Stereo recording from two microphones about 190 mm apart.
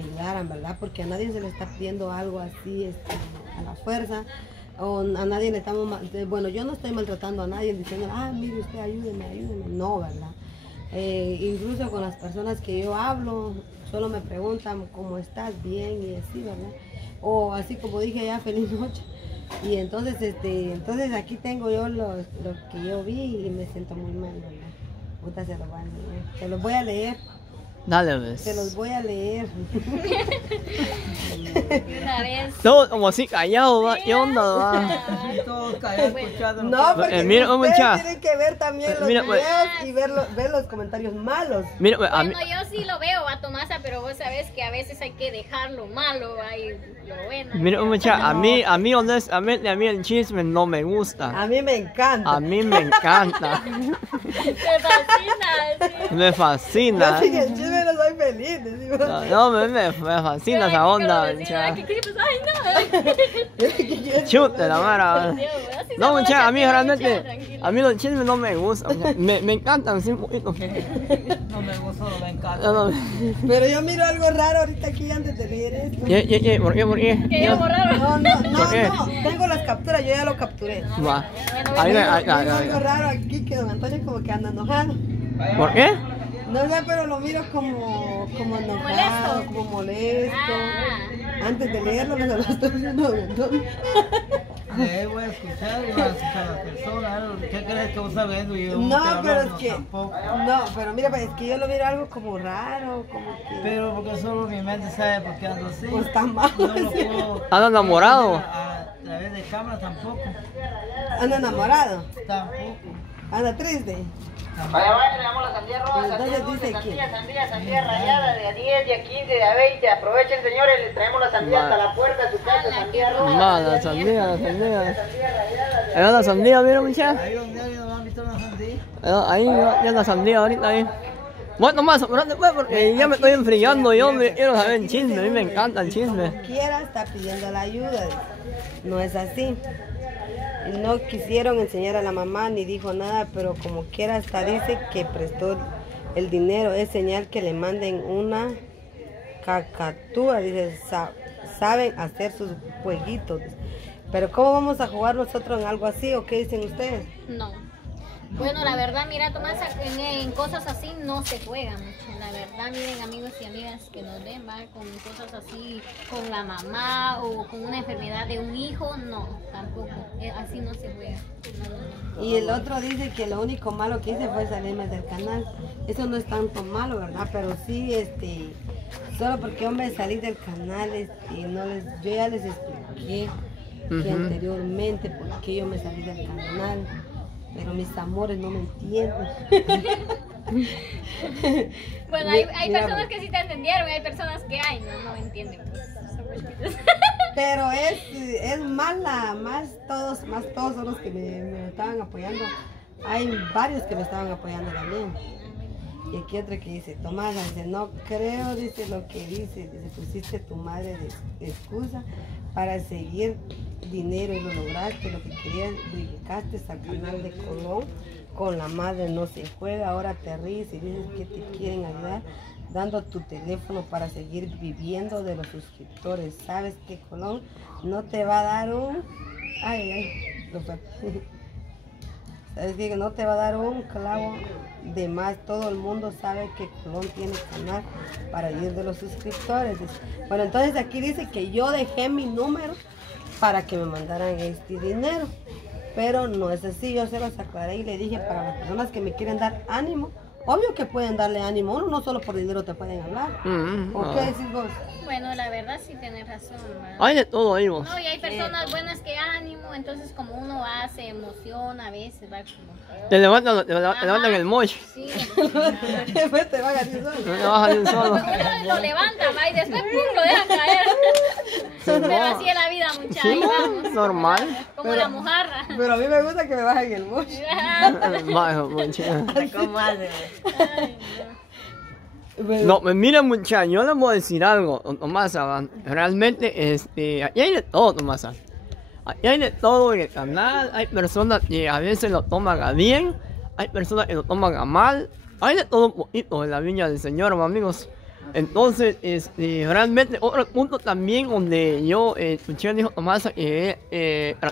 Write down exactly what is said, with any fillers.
ayudaran, ¿verdad? Porque a nadie se le está pidiendo algo así este, a la fuerza, o a nadie le estamos, bueno, yo no estoy maltratando a nadie diciendo, ah, mire usted, ayúdeme, ayúdeme, no, ¿verdad? Eh, incluso con las personas que yo hablo, solo me preguntan cómo estás, bien, y así, ¿verdad? O así como dije ya, feliz noche. Y entonces, este, entonces aquí tengo yo lo, lo que yo vi y me siento muy mal, ¿verdad? Puta, se los voy a leer. Se los voy a leer. Dale, ves. Se los voy a leer. Una vez. Todos como así callados, ¿qué onda? ¿Va? Todos callados escuchando. No, porque eh, mira, ustedes tienen que ver también los mira, videos pues, y ver, lo, ver los comentarios malos. Mira, pues, bueno, yo sí lo veo, va, Tomasa, pero vos sabés que a veces hay que dejar lo malo, va, y lo bueno. Mira, mucha, no. a mí, a mí honestamente, a mí el chisme no me gusta. A mí me encanta. A mí me encanta. Me fascina. Sí. Me fascina. Yo sin el chisme no soy feliz. No, no me, me, me fascina esa onda. ¿Qué, ¿Qué, qué, pues, ay, no. Chute la mara. No, mucha, a mí realmente, a mí los chismes no me gustan. Me, me encantan, sí, un poquito. No me gusta, no me encanta. No, no. Pero yo miro algo raro ahorita aquí antes de leer esto. ¿Qué, qué, qué? ¿Por qué? ¿Por qué? ¿Qué no, raro? No, no, no, no. Tengo las capturas, yo ya lo capturé. Va. Ahí me, ahí, ahí, algo raro aquí que don Antonio como que anda enojado. ¿Por qué? No sé, pero lo miro como, como enojado, ¿molesto? Como molesto. Ah. Antes de leerlo, me lo estoy diciendo don Antonio. Eh, voy a escuchar y voy a escuchar a las personas. ¿Qué crees que vos estás viendo? Y yo no, pero es que, tampoco. No, pero mira, es que yo lo miro algo como raro, como que... Pero porque solo mi mente sabe por qué ando así. Pues está mal. No lo puedo... ¿Anda enamorado? A través de cámara tampoco. ¿Anda enamorado? Tampoco. ¿Anda triste? Vaya, vaya, le damos la sandía roja, sandía dulce, sandía, sandía, sandía rayada de a diez, de a quince, de a veinte. Aprovechen, señores, le traemos la sandía hasta la puerta de su casa, sandía roja. No, la sandía, la sandía. Ahí va la sandía, ¿vieron, muchachos? Ahí donde alguien nos ha visto una sandía. Ahí ya la sandía ahorita ahí. Bueno, más, porque ya me estoy enfriando, yo me quiero saber el chisme, a mí me encanta el chisme. Como quiera está pidiendo la ayuda, no es así. No quisieron enseñar a la mamá ni dijo nada, pero como quiera hasta dice que prestó el dinero. Es señal que le manden una cacatúa, dice, saben hacer sus jueguitos. Pero ¿cómo vamos a jugar nosotros en algo así o qué dicen ustedes? No. Bueno, la verdad, mira, Tomasa, en, en cosas así no se juega mucho. La verdad, miren, amigos y amigas, que Va con cosas así, con la mamá o con una enfermedad de un hijo, no, tampoco, así no se juega. No, no, no. Y el otro dice que lo único malo que hice fue salirme del canal. Eso no es tanto malo, ¿verdad? Pero sí, este, solo porque hombre salí del canal, este, no les, yo ya les expliqué uh-huh. que anteriormente porque yo me salí del canal, pero mis amores no me entienden. Bueno, hay, hay personas que sí te entendieron y hay personas que ay, no, no entienden. Pero es, es más, la, más todos, más todos son los que me, me estaban apoyando. Hay varios que me estaban apoyando también. Y aquí otra que dice, Tomás, dice, no creo, dice lo que dice, dice, pusiste tu madre de, de excusa para seguir dinero y lo lograste, lo que querías, dedicaste al canal de Colón. Con la madre no se juega, ahora te ríes y dices que te quieren ayudar, dando tu teléfono para seguir viviendo de los suscriptores. Sabes que Colón no te va a dar un... Ay, ay, sabes que no te va a dar un clavo de más. Todo el mundo sabe que Colón tiene canal para ir de los suscriptores. Bueno, entonces aquí dice que yo dejé mi número para que me mandaran este dinero. Pero no es así, yo se los aclaré y le dije para las personas que me quieren dar ánimo, obvio que pueden darle ánimo, uno no solo por dinero te pueden hablar. Mm, ¿O oh. qué decís vos? Bueno, la verdad sí tenés razón, ¿verdad? Hay de todo, ánimo. No, y hay personas buenas que ánimo, entonces como uno hace, emociona a veces, va como... Te levantan, te levantan el mocho. Sí. Después te bajas de un solo. Te bajas de un solo. Uno lo levanta, va, y después pum, lo dejan caer. Pero así es la vida, muchachos. Sí, vamos. Normal. Como pero, la mojarra. Pero a mí me gusta que me bajen el mocho. Bajo, muchachos. ¿Cómo hace? Ay, no. No, mira muchachos, yo les voy a decir algo, Tomasa, realmente, este, aquí hay de todo, Tomasa. Aquí hay de todo en el canal, hay personas que a veces lo toman a bien, hay personas que lo toman a mal, hay de todo un poquito en la viña del Señor, amigos. Entonces, este, realmente, otro punto también donde yo eh, escuché, dijo Tomasa, que eh,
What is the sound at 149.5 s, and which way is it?
A man's voice, 10° right (ahead or behind).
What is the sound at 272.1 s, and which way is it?
Speech, centre (ahead or behind).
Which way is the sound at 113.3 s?
25° right (ahead or behind).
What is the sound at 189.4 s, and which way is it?
A woman's voice, 20° right (ahead or behind).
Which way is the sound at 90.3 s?
5° right (ahead or behind).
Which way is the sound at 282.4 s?
25° right (ahead or behind).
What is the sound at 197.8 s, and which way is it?
A woman's voice, 5° right (ahead or behind).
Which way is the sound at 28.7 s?
20° right (ahead or behind).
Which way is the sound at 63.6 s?
25° right (ahead or behind).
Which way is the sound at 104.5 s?
20° left (ahead or behind).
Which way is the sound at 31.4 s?
15° right (ahead or behind).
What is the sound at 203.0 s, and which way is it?
A woman's voice, 20° right (ahead or behind).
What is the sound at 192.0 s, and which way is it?
A woman's voice, 5° right (ahead or behind).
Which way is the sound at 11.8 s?
20° right (ahead or behind).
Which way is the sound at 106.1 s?
30° right (ahead or behind).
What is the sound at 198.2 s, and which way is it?
A woman's voice, 20° right (ahead or behind).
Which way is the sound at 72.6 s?
20° right (ahead or behind).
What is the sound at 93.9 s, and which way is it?
Laughter, 30° right (ahead or behind).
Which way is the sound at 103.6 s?
35° left (ahead or behind).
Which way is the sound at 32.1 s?
5° left (ahead or behind).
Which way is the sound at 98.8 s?
35° right (ahead or behind).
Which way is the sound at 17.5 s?
20° right (ahead or behind).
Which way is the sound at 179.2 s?
15° right (ahead or behind).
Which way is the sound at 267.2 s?
Centre (ahead or behind).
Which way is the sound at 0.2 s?
20° right (ahead or behind).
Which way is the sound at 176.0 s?
20° right (ahead or behind).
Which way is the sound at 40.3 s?
15° right (ahead or behind).